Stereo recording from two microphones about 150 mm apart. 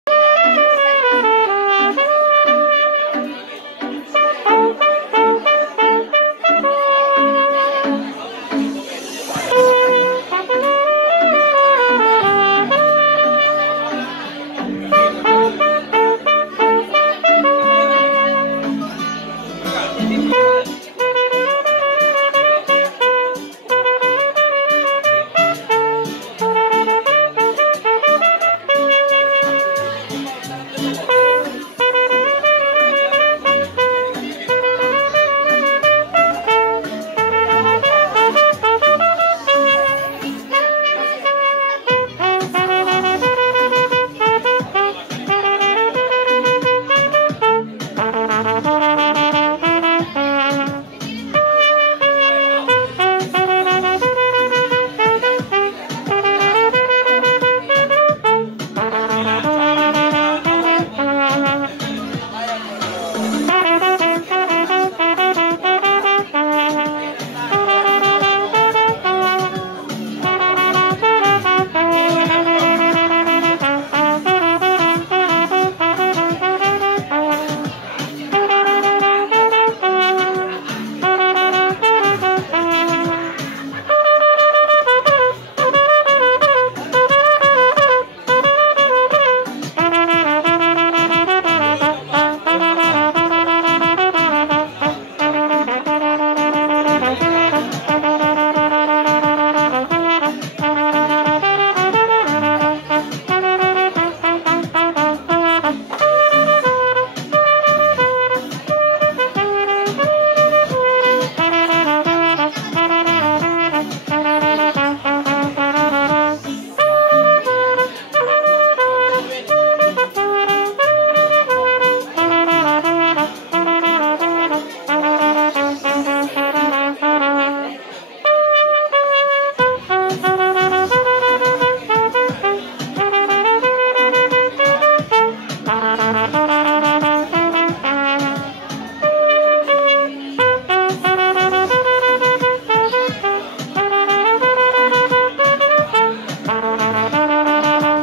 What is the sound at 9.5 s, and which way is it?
Music, 50° right (ahead or behind).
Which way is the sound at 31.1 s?
45° right (ahead or behind).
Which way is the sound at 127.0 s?
40° right (ahead or behind).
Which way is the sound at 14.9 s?
45° right (ahead or behind).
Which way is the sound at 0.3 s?
50° right (ahead or behind).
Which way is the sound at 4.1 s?
45° right (ahead or behind).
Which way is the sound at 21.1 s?
50° right (ahead or behind).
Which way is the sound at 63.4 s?
50° right (ahead or behind).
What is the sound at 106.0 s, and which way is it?
Music, 40° right (ahead or behind).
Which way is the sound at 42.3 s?
50° right (ahead or behind).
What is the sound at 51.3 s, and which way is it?
Trumpet, 45° right (ahead or behind).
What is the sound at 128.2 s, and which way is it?
Music, 40° right (ahead or behind).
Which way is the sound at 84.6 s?
35° right (ahead or behind).